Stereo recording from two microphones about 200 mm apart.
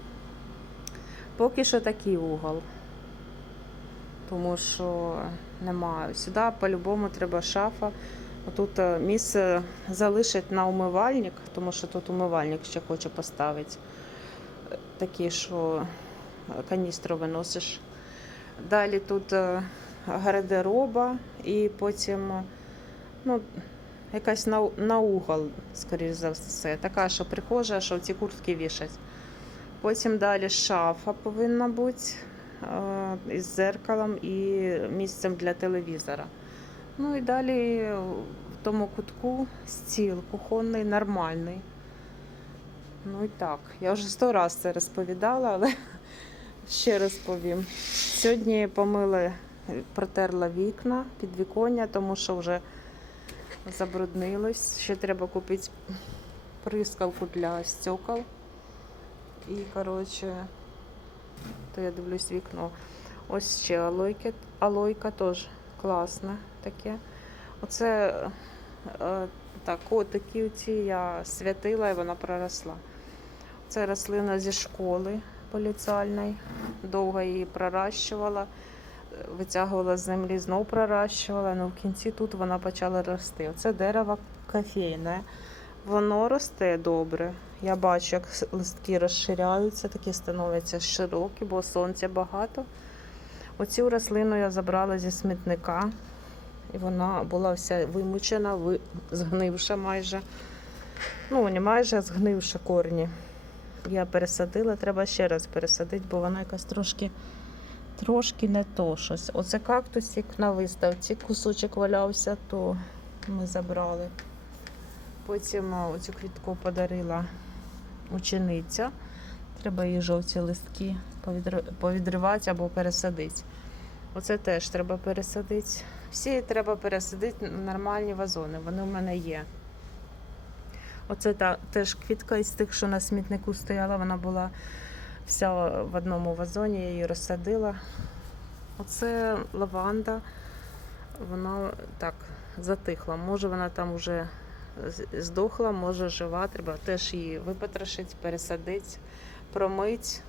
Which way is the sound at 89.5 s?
30° right (ahead or behind).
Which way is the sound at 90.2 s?
20° right (ahead or behind).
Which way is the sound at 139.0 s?
10° left (ahead or behind).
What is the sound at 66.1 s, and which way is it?
A woman's voice, 10° left (ahead or behind).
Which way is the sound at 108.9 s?
35° right (ahead or behind).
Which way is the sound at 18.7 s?
5° left (ahead or behind).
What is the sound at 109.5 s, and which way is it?
A woman's voice, 5° left (ahead or behind).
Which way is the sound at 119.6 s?
10° right (ahead or behind).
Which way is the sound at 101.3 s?
5° right (ahead or behind).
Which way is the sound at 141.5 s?
15° left (ahead or behind).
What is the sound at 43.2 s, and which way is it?
A woman's voice, 5° left (ahead or behind).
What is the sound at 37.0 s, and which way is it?
A woman's voice, 5° left (ahead or behind).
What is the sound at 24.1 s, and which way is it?
A woman's voice, centre (ahead or behind).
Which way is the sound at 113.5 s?
15° right (ahead or behind).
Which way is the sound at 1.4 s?
5° left (ahead or behind).